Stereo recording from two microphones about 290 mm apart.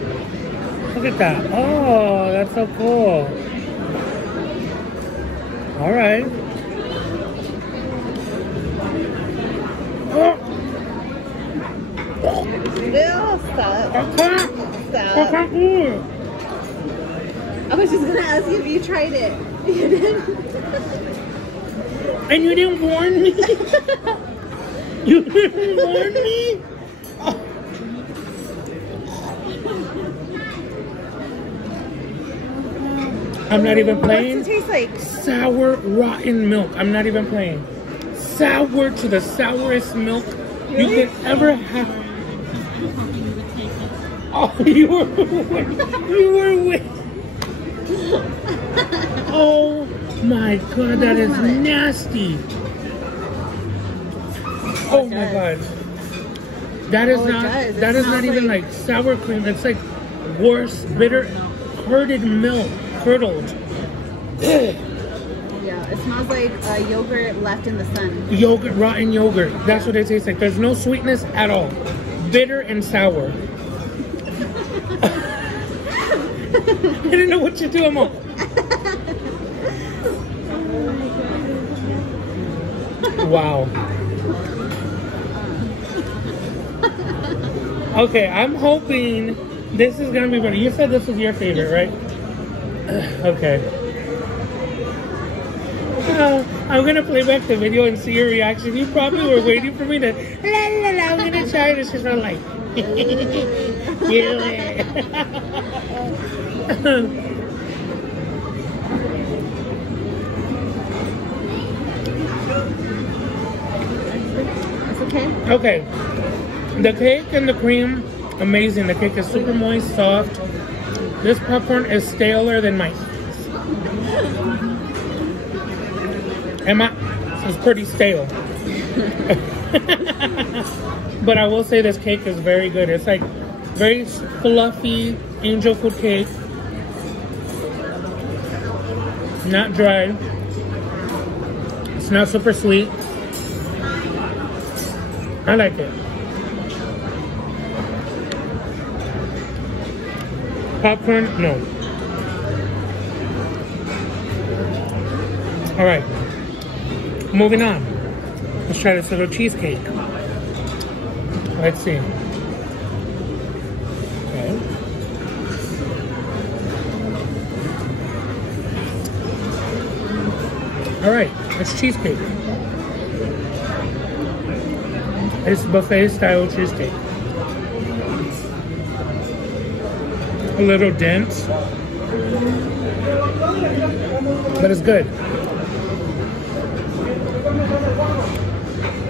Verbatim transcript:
Look at that. Oh, that's so cool. All right. Oh. Still stuck. I can't. Stuck. I can't eat it. I was just gonna ask you if you tried it. You didn't. And you didn't warn me. You didn't warn me. Oh. I'm not even playing. What's it taste like? Sour, rotten milk. I'm not even playing. Sour to the sourest milk really? You could ever have. Oh, you were, you were with. Oh my god, that is nasty. Oh my god. That is not. That is not even like sour cream. It's like worse, bitter, curded milk. Curdled. Yeah, it smells like uh, yogurt left in the sun. Yogurt, rotten yogurt. That's what it tastes like. There's no sweetness at all. Bitter and sour. I didn't know what you're doing, Mom. Wow. Okay, I'm hoping this is gonna be better. You said this was your favorite, right? Okay. Uh, I'm gonna play back the video and see your reaction. You probably were waiting for me to la la la. I'm gonna try this. She's like, do it. It's okay. Okay. The cake and the cream, amazing. The cake is super moist, soft. This popcorn is staler than mice. And my it's pretty stale. But I will say this cake is very good. It's like very fluffy angel food cake. Not dry. It's not super sweet. I like it. Popcorn, no. All right, moving on. Let's try this little cheesecake. Let's see. Okay. All right, it's cheesecake. It's buffet style cheesecake. A little dense, but it's good.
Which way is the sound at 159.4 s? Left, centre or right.
Left.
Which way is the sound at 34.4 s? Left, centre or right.
Right.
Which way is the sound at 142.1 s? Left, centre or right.
Centre.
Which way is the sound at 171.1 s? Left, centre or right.
Centre.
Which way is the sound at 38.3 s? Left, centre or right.
Centre.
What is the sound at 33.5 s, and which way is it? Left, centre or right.
Speech, centre.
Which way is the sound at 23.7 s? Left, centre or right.
Right.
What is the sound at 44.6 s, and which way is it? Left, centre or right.
Speech, left.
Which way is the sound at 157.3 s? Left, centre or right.
Left.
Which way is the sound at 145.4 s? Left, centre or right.
Centre.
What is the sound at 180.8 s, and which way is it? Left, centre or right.
Speech, centre.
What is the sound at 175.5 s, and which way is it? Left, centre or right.
Speech, centre.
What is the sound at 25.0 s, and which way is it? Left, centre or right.
Speech, centre.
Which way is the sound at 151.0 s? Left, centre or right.
Centre.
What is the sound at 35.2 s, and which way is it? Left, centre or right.
Speech, centre.